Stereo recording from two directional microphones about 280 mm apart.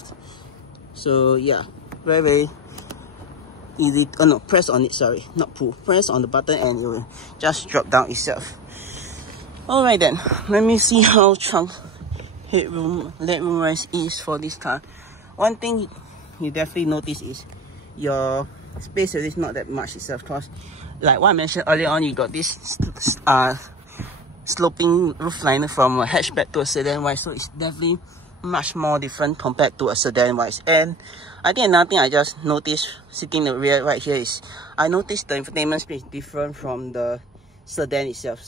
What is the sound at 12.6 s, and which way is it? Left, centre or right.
Speech, right.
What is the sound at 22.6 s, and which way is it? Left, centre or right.
Speech, centre.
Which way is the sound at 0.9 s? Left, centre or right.
Centre.